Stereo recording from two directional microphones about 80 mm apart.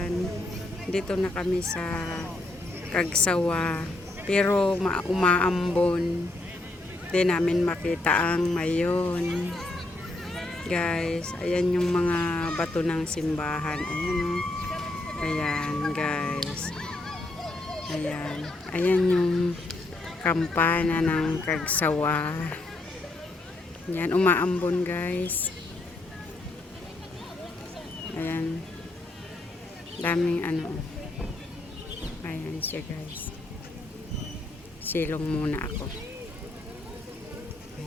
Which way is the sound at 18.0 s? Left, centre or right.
Centre.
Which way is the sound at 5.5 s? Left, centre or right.
Centre.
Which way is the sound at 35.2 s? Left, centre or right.
Centre.